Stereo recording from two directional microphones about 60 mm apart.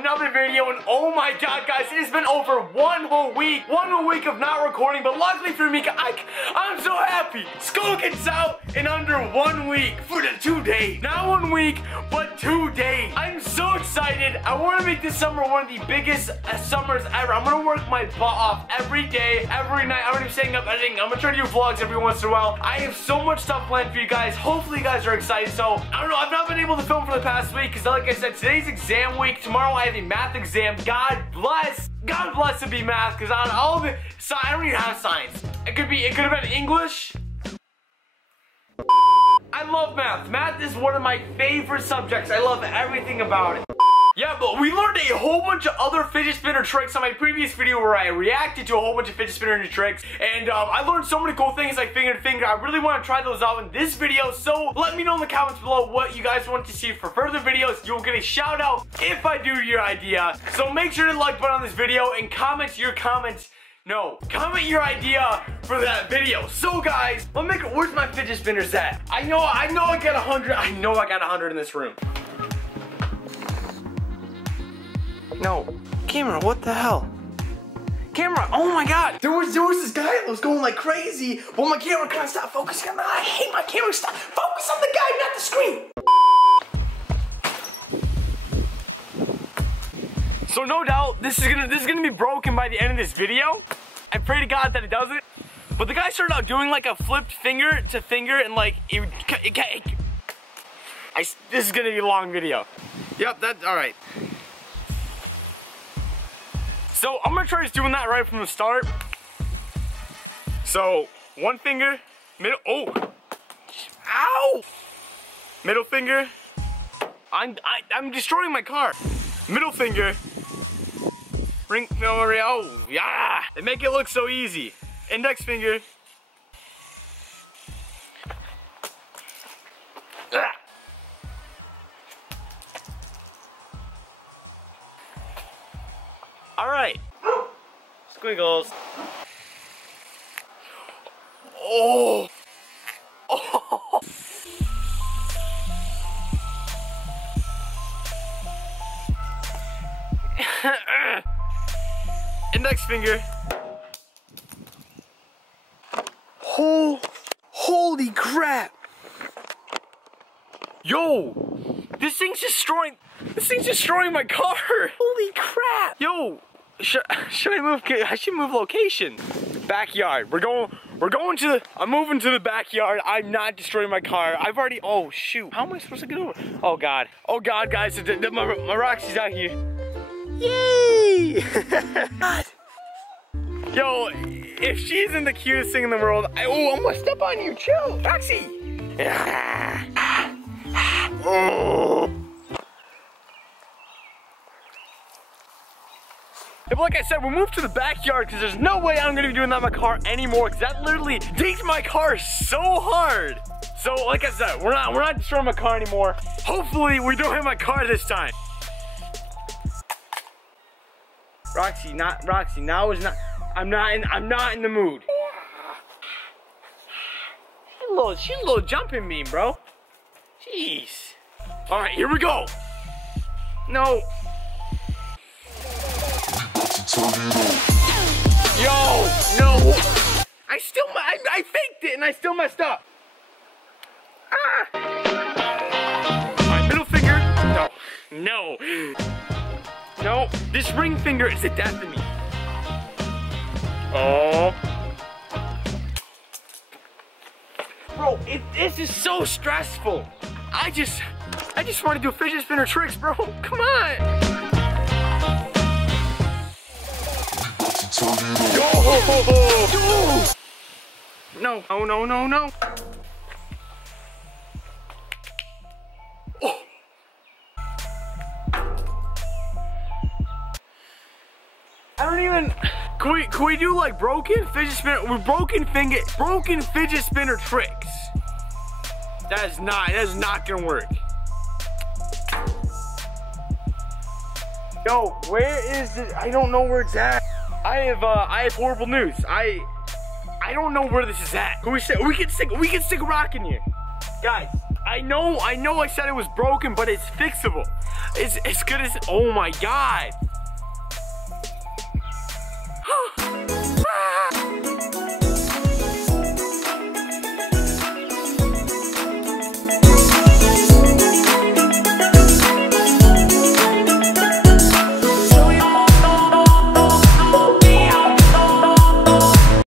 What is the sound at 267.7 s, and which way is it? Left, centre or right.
Music, centre.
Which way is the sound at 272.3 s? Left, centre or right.
Right.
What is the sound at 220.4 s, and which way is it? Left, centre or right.
Speech, centre.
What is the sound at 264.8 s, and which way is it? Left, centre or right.
Finger snapping, centre.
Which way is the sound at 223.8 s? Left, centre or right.
Centre.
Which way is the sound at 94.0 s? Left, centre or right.
Centre.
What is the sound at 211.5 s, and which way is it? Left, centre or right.
Speech, centre.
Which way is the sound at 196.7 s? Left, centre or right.
Centre.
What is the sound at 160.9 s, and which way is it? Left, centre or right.
Speech, centre.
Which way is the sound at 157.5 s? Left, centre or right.
Centre.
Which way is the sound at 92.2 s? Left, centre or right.
Centre.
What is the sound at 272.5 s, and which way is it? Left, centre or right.
Music, centre.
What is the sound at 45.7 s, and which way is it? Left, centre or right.
Speech, centre.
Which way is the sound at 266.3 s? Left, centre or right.
Centre.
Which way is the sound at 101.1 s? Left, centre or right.
Centre.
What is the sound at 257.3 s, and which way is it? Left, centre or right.
Music, centre.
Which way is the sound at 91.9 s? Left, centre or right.
Left.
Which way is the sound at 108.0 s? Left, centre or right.
Left.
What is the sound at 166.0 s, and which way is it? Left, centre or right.
Speech, centre.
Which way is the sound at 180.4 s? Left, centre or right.
Centre.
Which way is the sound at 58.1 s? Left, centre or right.
Centre.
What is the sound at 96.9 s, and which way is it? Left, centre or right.
Speech, left.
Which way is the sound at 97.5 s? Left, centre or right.
Centre.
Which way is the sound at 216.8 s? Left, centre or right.
Right.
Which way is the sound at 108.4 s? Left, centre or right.
Centre.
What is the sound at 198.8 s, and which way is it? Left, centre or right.
Speech, centre.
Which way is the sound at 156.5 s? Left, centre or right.
Left.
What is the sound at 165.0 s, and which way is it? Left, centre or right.
Speech, left.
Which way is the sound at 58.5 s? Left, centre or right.
Centre.